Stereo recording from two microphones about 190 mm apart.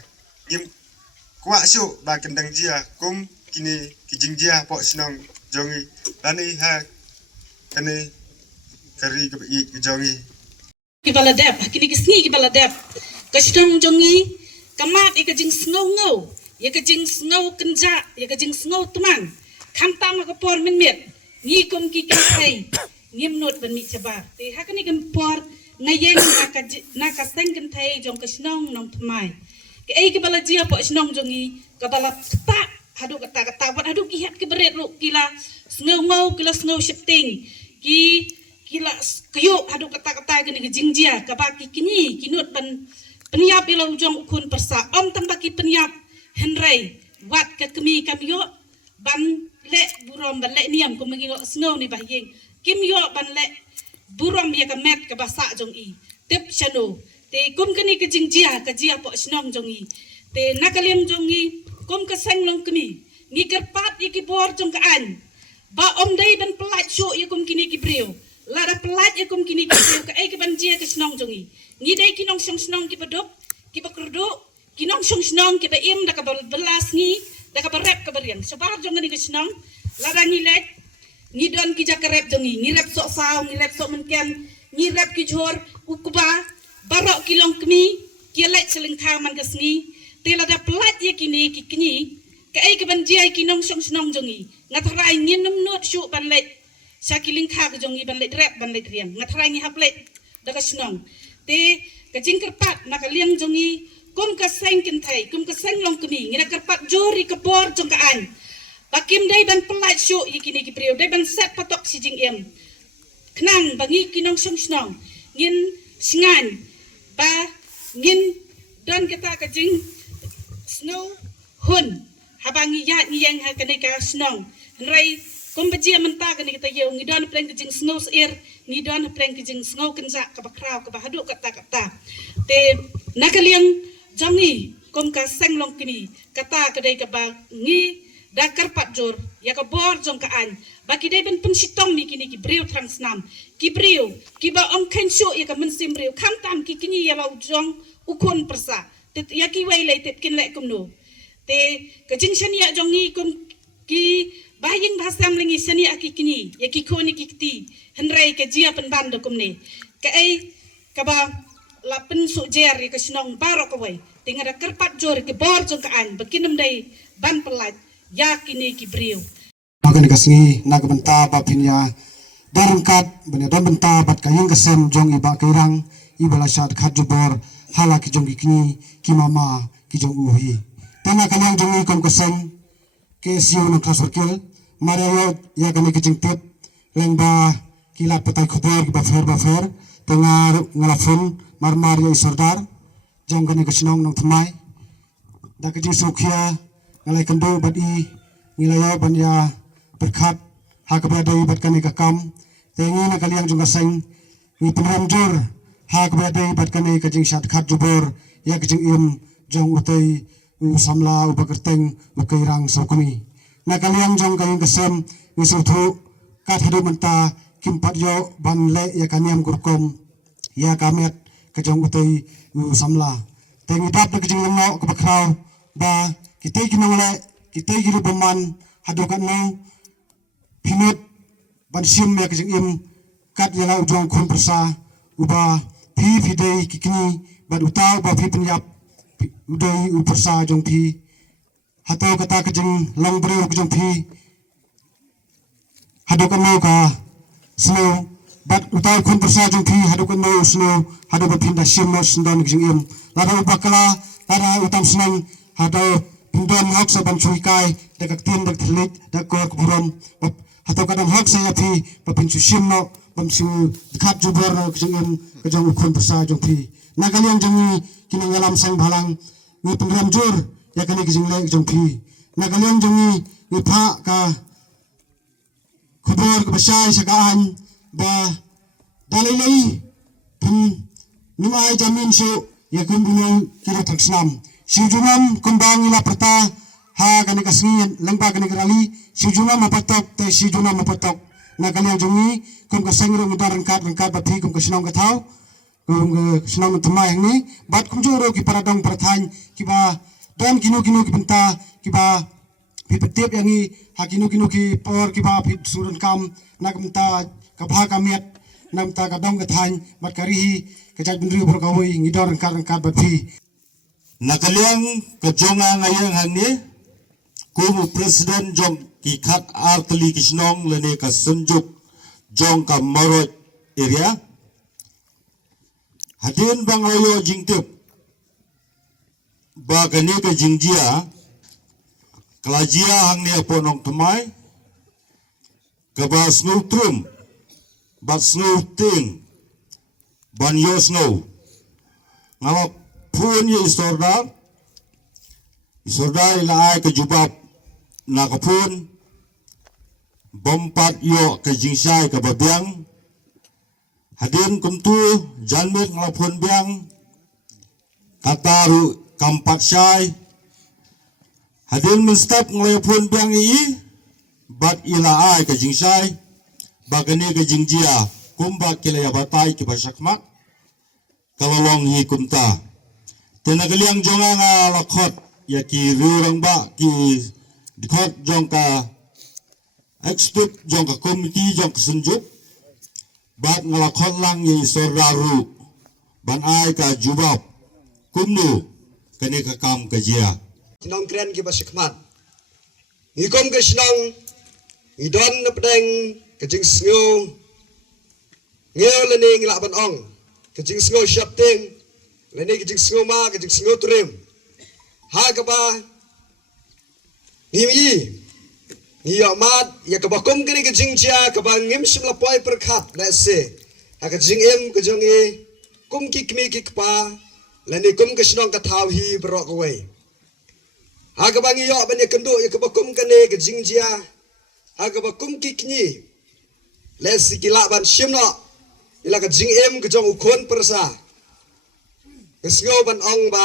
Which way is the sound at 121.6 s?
45° right (ahead or behind).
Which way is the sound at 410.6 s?
60° right (ahead or behind).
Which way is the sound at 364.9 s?
45° left (ahead or behind).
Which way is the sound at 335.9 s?
45° left (ahead or behind).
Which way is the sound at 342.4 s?
45° left (ahead or behind).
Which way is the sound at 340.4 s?
45° left (ahead or behind).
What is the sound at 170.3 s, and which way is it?
Speech, 45° left (ahead or behind).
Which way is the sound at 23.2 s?
40° right (ahead or behind).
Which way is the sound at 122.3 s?
45° right (ahead or behind).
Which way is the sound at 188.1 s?
40° left (ahead or behind).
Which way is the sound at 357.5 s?
45° left (ahead or behind).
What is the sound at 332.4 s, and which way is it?
A man's voice, 45° left (ahead or behind).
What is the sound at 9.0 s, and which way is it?
A man's voice, 15° left (ahead or behind).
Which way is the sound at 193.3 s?
40° left (ahead or behind).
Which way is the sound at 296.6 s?
45° left (ahead or behind).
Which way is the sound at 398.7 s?
60° right (ahead or behind).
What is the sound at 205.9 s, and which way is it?
Speech, 40° left (ahead or behind).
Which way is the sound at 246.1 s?
40° left (ahead or behind).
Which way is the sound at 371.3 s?
45° left (ahead or behind).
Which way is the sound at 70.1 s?
45° right (ahead or behind).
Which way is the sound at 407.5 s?
60° right (ahead or behind).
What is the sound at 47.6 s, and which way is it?
A man's voice, 45° right (ahead or behind).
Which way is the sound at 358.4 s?
45° left (ahead or behind).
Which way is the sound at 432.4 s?
60° right (ahead or behind).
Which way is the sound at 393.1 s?
55° right (ahead or behind).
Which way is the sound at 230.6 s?
40° left (ahead or behind).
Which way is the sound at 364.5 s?
40° left (ahead or behind).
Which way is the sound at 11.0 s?
55° right (ahead or behind).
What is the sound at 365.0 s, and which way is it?
A man's voice, 45° left (ahead or behind).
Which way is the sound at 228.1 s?
40° left (ahead or behind).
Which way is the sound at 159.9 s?
45° right (ahead or behind).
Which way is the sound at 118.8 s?
50° right (ahead or behind).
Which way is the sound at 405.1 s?
60° right (ahead or behind).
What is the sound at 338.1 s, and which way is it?
A man's voice, 45° left (ahead or behind).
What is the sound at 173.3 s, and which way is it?
Speech, 40° left (ahead or behind).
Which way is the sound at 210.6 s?
40° left (ahead or behind).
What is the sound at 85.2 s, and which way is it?
Speech, 45° right (ahead or behind).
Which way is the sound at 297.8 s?
45° left (ahead or behind).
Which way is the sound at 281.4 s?
45° left (ahead or behind).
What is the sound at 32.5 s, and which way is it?
A woman's voice, 45° right (ahead or behind).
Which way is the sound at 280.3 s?
45° left (ahead or behind).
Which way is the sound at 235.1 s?
40° left (ahead or behind).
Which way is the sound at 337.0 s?
55° right (ahead or behind).